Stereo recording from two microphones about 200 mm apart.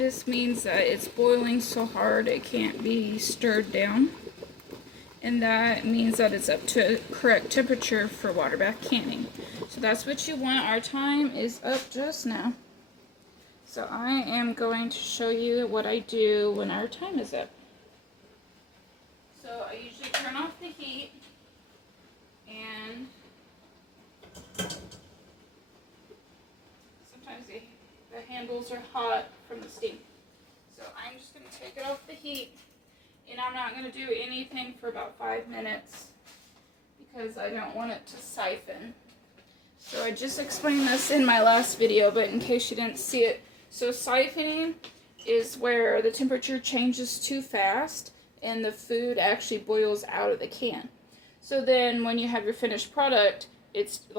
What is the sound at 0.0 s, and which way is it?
Speech, 60° left (ahead or behind).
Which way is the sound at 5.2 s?
60° left (ahead or behind).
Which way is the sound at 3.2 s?
60° left (ahead or behind).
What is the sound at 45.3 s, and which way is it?
A woman's voice, centre (ahead or behind).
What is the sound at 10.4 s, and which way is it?
Speech, 40° left (ahead or behind).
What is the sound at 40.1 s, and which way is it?
Speech, 15° left (ahead or behind).